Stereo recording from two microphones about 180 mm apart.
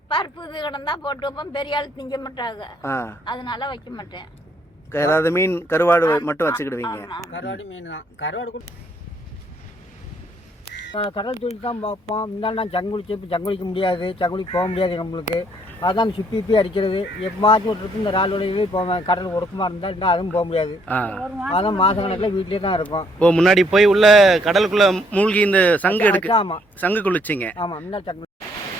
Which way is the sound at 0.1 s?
25° left (ahead or behind).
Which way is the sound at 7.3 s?
85° left.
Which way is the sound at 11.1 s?
30° left (ahead or behind).